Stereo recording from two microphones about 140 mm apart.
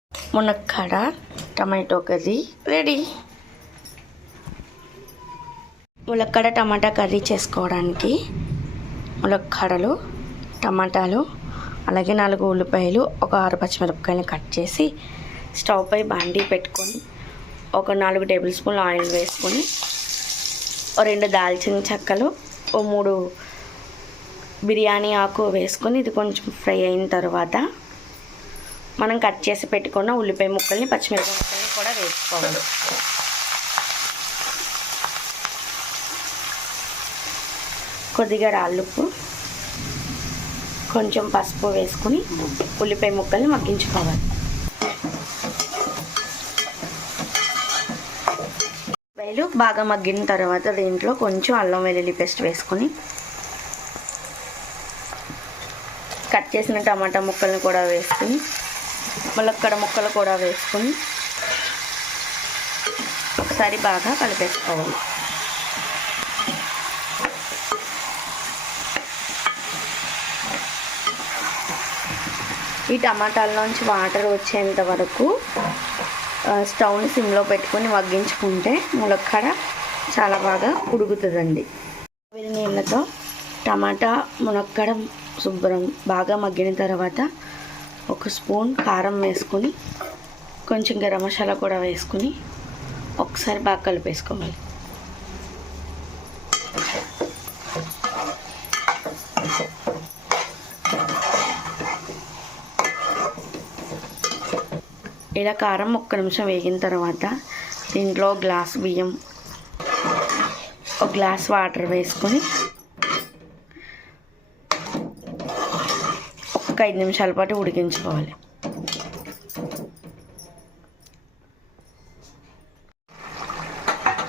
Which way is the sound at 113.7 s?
20° right (ahead or behind).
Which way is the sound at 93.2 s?
20° right (ahead or behind).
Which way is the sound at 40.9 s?
Centre (ahead or behind).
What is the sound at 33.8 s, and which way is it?
Frying, 30° right (ahead or behind).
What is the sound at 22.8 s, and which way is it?
Speech, 10° left (ahead or behind).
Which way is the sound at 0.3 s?
5° right (ahead or behind).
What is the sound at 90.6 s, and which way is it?
Speech, 20° right (ahead or behind).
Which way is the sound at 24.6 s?
Centre (ahead or behind).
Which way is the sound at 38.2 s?
10° right (ahead or behind).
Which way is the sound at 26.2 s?
15° right (ahead or behind).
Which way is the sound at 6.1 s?
5° left (ahead or behind).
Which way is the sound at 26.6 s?
Centre (ahead or behind).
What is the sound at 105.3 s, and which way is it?
A woman's voice, 15° right (ahead or behind).